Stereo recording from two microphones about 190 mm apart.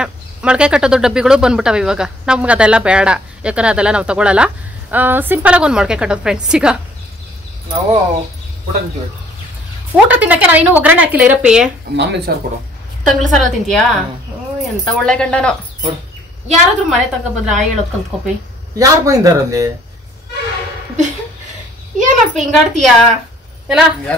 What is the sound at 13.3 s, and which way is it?
A woman's voice, centre (ahead or behind).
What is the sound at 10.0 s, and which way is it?
Speech, 10° right (ahead or behind).